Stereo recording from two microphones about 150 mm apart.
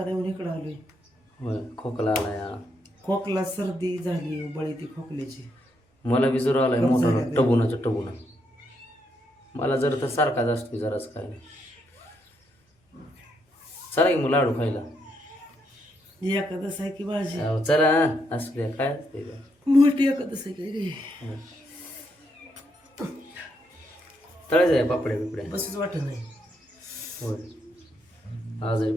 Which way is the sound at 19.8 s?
30° right (ahead or behind).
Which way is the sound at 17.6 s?
5° left (ahead or behind).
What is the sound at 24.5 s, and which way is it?
A man's voice, 5° left (ahead or behind).